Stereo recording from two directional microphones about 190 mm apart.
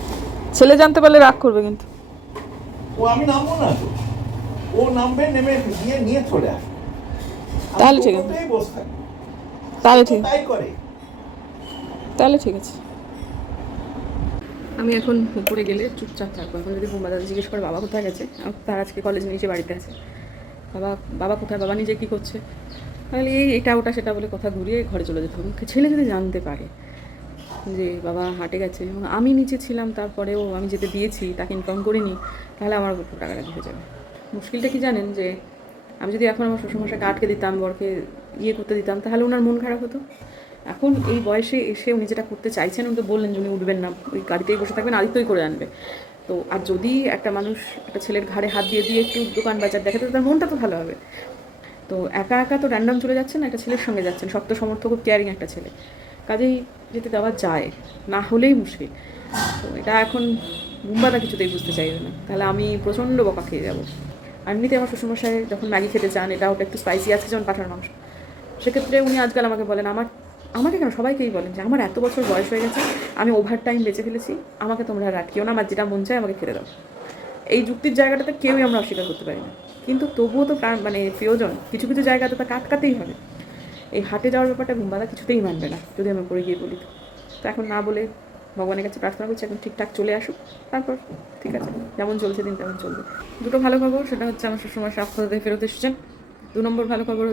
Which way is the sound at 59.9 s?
20° left (ahead or behind).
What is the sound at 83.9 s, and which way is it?
A woman's voice, 20° left (ahead or behind).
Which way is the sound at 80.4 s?
15° left (ahead or behind).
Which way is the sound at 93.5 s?
15° left (ahead or behind).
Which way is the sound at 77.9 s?
15° left (ahead or behind).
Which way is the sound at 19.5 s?
10° left (ahead or behind).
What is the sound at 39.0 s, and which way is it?
Speech, 20° left (ahead or behind).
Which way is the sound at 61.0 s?
20° left (ahead or behind).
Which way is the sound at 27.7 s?
20° left (ahead or behind).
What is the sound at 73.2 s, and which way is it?
A woman's voice, 15° left (ahead or behind).